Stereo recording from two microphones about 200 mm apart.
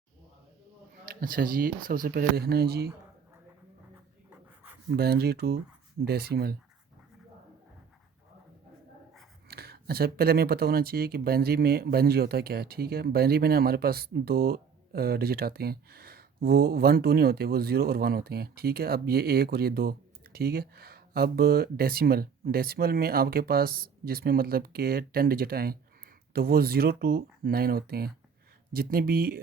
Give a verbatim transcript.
अच्छा जी, सबसे पहले देखना है जी बाइनरी टू डेसिमल। अच्छा, पहले हमें पता होना चाहिए कि बाइनरी में बाइनरी होता है क्या है। ठीक है, बाइनरी में ना हमारे पास दो डिजिट आते हैं, वो वन टू नहीं होते, वो ज़ीरो और वन होते हैं। ठीक है, अब ये एक और ये दो। ठीक है, अब डेसिमल डेसिमल में आपके पास जिसमें मतलब कि टेन डिजिट आएँ तो वो ज़ीरो टू नाइन होते हैं। जितने भी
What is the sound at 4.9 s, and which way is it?
Speech, 50° right (ahead or behind).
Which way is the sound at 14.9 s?
50° right (ahead or behind).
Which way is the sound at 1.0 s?
45° right (ahead or behind).